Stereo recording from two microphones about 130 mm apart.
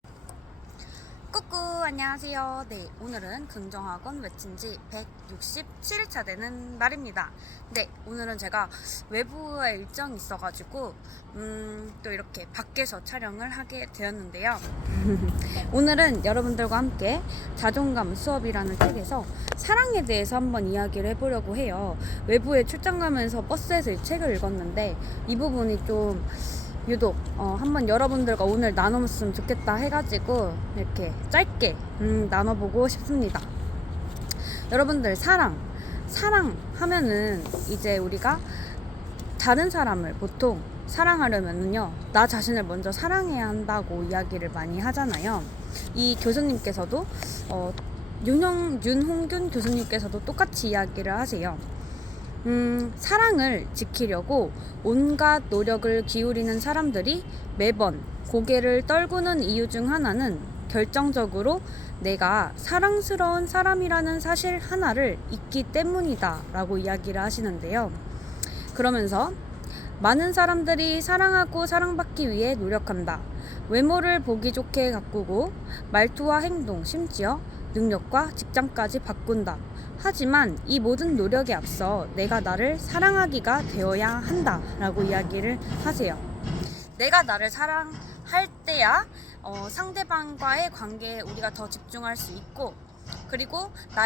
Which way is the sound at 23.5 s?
25° right (ahead or behind).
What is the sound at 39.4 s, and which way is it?
Speech, 20° right (ahead or behind).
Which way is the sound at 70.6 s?
20° right (ahead or behind).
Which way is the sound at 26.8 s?
20° right (ahead or behind).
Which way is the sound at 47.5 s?
20° right (ahead or behind).